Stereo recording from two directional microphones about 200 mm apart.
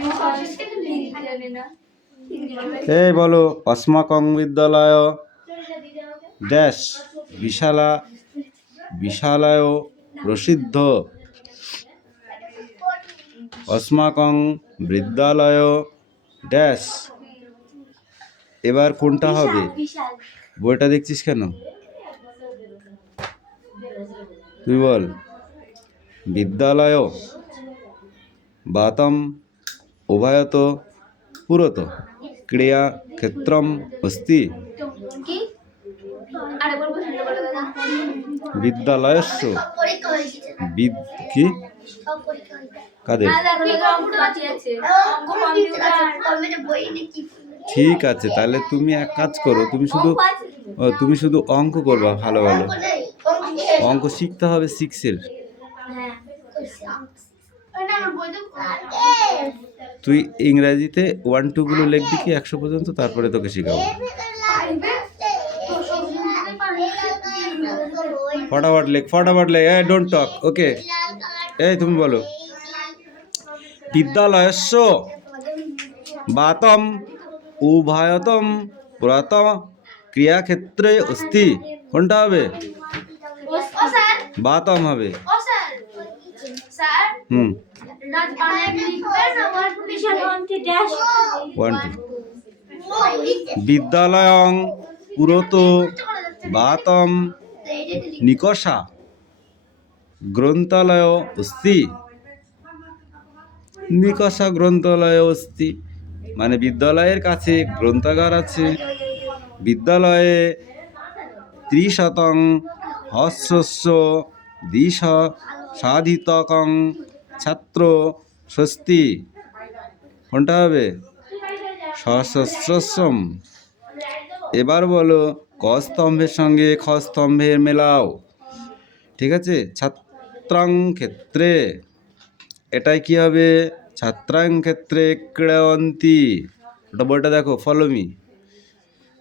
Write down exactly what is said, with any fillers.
এই বলো अस्माकं विद्यालय डैश विशाला विशालाय प्रसिद्ध अस्माकं विद्यालय डैश এবার কোনটা হবে বইটা দেখছিস কেন তুই বল বিদ্যালয় বাতম উভয়ত পুরত ক্রিয়া ক্ষেত্রম अस्ति বিদ্যালয়স্য বিদ কি কাদের ঠিক আছে তাহলে তুমি এক কাজ করো তুমি শুধু তুমি শুধু অঙ্ক করবা ভালো ভালো অঙ্ক শিখতে হবে সিক্সের তুই ইংরেজিতে ওয়ান টু গুলো লিখবি কি একশো পর্যন্ত তারপরে তোকে শেখাবো ফটাফট লেখ ফটাফট লেখ এই ডোন্ট টক ওকে এই তুমি বলো বিদ্যালয়স্য বাতম উভয়তম প্রথম ক্রিয়াক্ষেত্রে अस्ति কোনটা হবে বাতম হবে হুম ওয়ান টু বিদ্যালয়ং পুরত বাতম নিকষা গ্রন্থালয় अस्ति নিকষা গ্রন্থালয় अस्ति মানে বিদ্যালয়ের কাছে গ্রন্থাগার আছে বিদ্যালয়ে ত্রিশতং হস্রস্য দিশ সাধিতকং ছাত্র স্বস্তি কোনটা হবে সহস্রস্যম এবার বলো ক স্তম্ভের সঙ্গে খ স্তম্ভের মেলাও ঠিক আছে ছাত্রাং ক্ষেত্রে এটাই কি হবে ছাত্রাং ক্ষেত্রে ক্রীড়ন্তি ওটা বইটা দেখো ফলো মি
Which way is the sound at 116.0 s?
55° left (ahead or behind).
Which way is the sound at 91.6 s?
55° left (ahead or behind).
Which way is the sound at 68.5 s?
45° left (ahead or behind).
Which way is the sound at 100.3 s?
55° left (ahead or behind).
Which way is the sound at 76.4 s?
55° left (ahead or behind).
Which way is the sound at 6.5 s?
35° left (ahead or behind).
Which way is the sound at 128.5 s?
50° left (ahead or behind).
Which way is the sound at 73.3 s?
50° left (ahead or behind).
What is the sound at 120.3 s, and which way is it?
Speech, 55° left (ahead or behind).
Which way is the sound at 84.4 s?
55° left (ahead or behind).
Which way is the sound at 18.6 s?
40° left (ahead or behind).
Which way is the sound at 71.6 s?
50° left (ahead or behind).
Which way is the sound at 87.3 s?
50° left (ahead or behind).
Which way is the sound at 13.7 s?
40° left (ahead or behind).